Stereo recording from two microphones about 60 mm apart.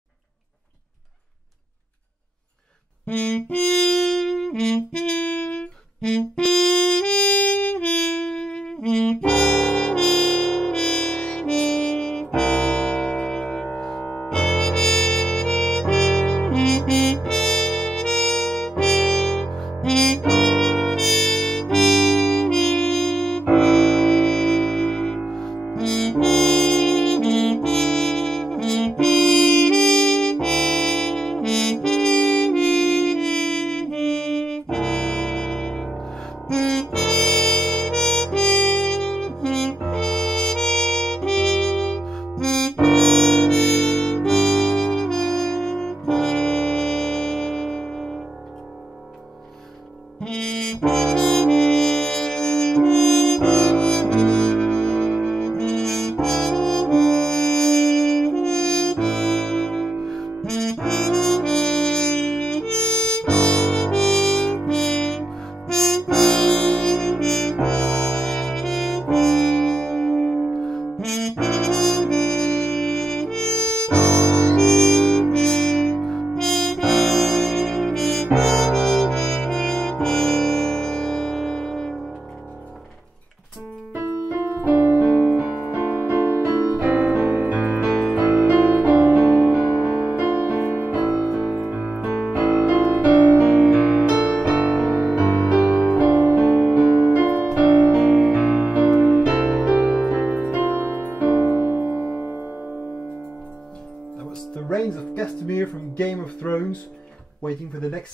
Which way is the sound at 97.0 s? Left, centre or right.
Right.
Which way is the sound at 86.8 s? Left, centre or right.
Right.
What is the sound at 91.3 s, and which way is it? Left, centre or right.
Music, centre.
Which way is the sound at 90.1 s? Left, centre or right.
Right.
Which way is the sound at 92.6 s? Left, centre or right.
Right.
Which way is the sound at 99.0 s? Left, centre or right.
Right.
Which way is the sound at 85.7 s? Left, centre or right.
Right.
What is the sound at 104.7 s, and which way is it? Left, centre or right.
Music, left.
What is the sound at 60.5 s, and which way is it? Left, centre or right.
Brass instrument, centre.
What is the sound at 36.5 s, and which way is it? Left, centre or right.
Harmonica, centre.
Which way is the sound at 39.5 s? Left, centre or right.
Centre.